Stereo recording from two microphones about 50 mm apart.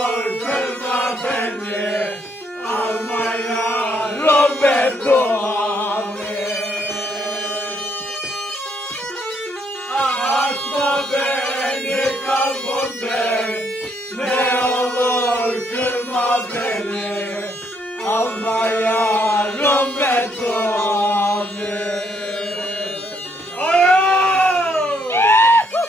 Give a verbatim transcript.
Almanya Roberto Asma beni kalbimden, ne olur kırma beni, Almanya Roberto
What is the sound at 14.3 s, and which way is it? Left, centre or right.
Music, left.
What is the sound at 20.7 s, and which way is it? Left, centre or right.
Music, left.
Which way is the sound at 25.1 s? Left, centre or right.
Left.